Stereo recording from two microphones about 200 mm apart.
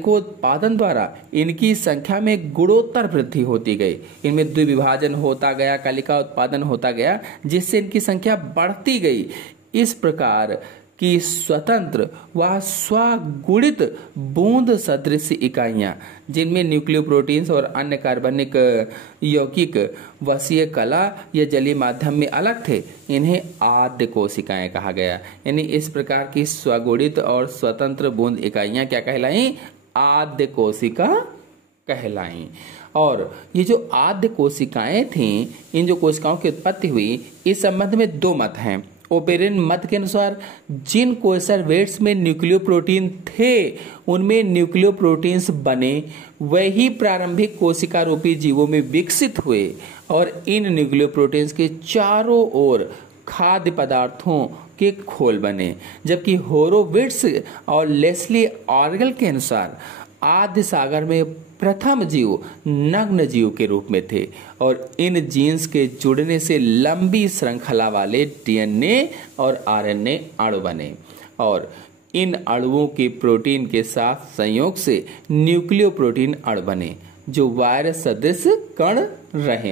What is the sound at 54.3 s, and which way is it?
Speech, 30° right (ahead or behind).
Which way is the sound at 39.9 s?
40° right (ahead or behind).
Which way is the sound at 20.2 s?
45° right (ahead or behind).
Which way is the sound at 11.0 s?
45° right (ahead or behind).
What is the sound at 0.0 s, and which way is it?
Speech, 45° right (ahead or behind).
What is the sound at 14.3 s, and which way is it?
Speech, 45° right (ahead or behind).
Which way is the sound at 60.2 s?
45° right (ahead or behind).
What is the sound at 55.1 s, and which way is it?
Speech, 45° right (ahead or behind).